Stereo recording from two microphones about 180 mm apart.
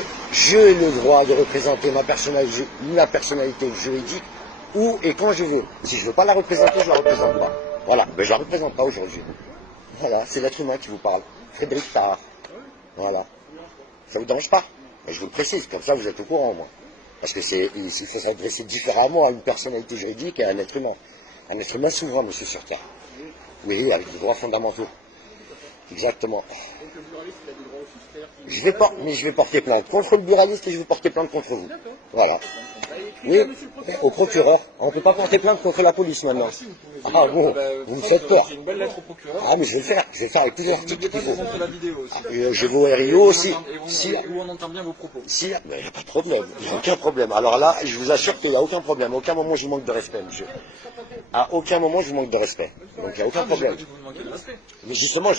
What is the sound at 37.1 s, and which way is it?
Speech, 60° left (ahead or behind).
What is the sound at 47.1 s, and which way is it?
Speech, 15° left (ahead or behind).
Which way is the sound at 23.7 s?
60° left (ahead or behind).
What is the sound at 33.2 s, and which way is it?
A man's voice, 65° left (ahead or behind).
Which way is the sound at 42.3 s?
60° left (ahead or behind).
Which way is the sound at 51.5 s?
45° left (ahead or behind).